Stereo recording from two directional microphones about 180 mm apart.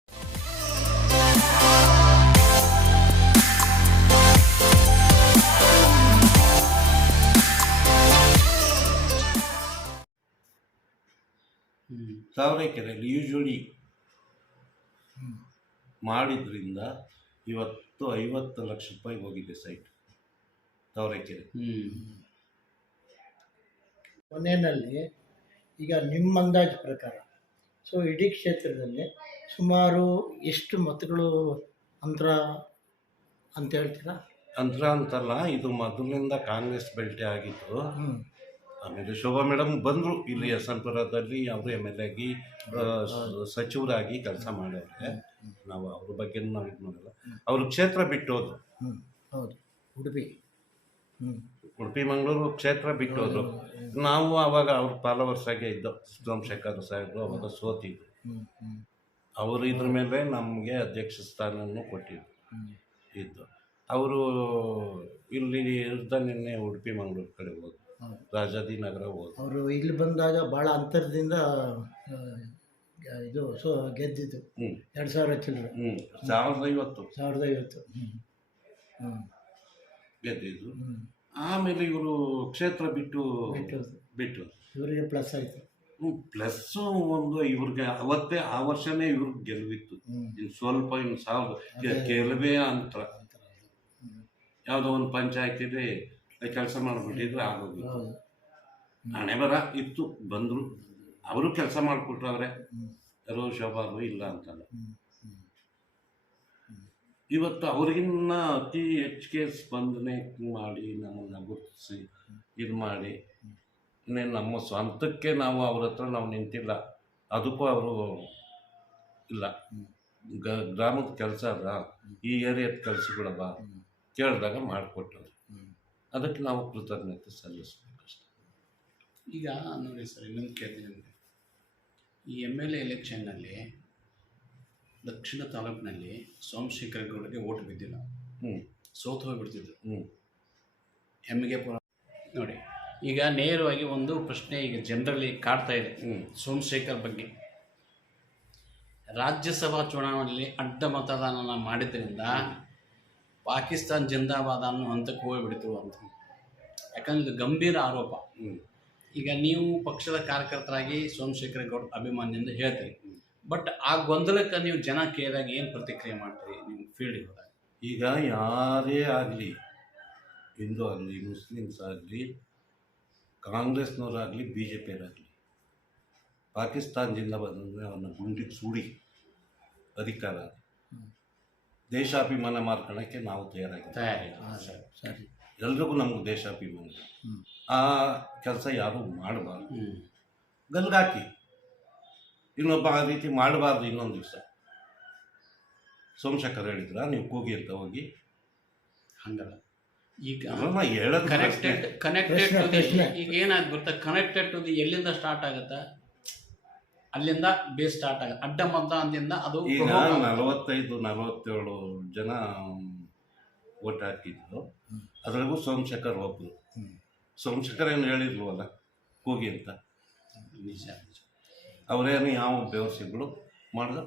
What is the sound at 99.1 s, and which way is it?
A man's voice, 5° right (ahead or behind).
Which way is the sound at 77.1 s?
50° left (ahead or behind).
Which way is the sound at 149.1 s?
5° right (ahead or behind).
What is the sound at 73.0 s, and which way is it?
Speech, 60° left (ahead or behind).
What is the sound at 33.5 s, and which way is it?
Speech, 70° left (ahead or behind).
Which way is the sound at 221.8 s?
5° right (ahead or behind).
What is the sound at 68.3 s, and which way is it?
Speech, centre (ahead or behind).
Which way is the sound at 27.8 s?
45° left (ahead or behind).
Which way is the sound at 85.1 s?
50° left (ahead or behind).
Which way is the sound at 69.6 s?
65° left (ahead or behind).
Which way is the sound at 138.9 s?
Centre (ahead or behind).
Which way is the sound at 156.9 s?
5° right (ahead or behind).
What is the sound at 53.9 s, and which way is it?
A man's voice, centre (ahead or behind).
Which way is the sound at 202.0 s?
Centre (ahead or behind).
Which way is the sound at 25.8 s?
50° left (ahead or behind).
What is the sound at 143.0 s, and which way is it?
A man's voice, centre (ahead or behind).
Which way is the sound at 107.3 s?
Centre (ahead or behind).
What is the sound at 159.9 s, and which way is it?
Speech, 5° right (ahead or behind).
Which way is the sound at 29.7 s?
60° left (ahead or behind).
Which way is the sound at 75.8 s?
5° right (ahead or behind).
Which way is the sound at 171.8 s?
5° right (ahead or behind).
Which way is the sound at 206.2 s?
5° right (ahead or behind).